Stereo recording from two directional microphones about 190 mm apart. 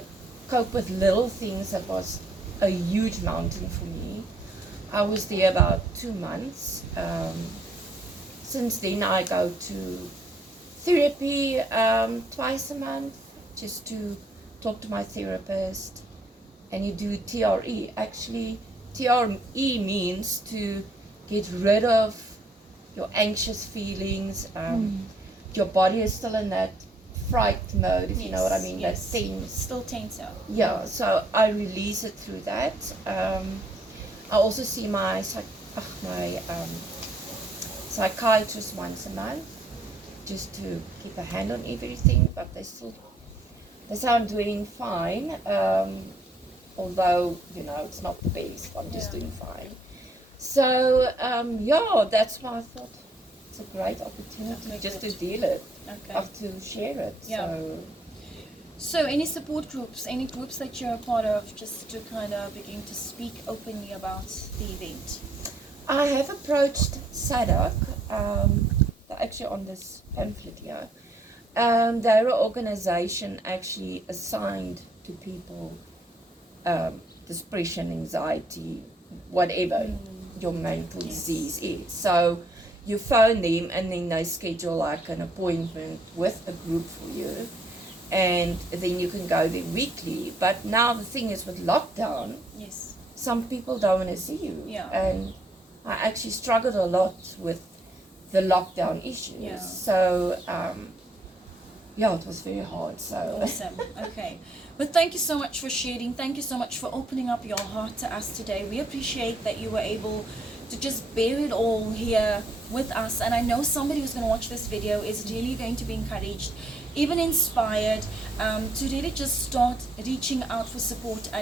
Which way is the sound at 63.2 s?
Centre (ahead or behind).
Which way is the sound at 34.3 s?
15° right (ahead or behind).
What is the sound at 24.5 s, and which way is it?
A woman's voice, 15° right (ahead or behind).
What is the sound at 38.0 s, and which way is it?
A woman's voice, 15° right (ahead or behind).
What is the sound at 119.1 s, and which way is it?
A woman's voice, 5° left (ahead or behind).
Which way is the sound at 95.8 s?
15° right (ahead or behind).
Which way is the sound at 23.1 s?
15° right (ahead or behind).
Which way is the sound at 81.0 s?
15° right (ahead or behind).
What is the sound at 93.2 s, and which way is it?
A woman's voice, 15° right (ahead or behind).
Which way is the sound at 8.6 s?
15° right (ahead or behind).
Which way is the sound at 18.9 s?
15° right (ahead or behind).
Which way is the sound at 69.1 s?
15° right (ahead or behind).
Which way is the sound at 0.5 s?
15° right (ahead or behind).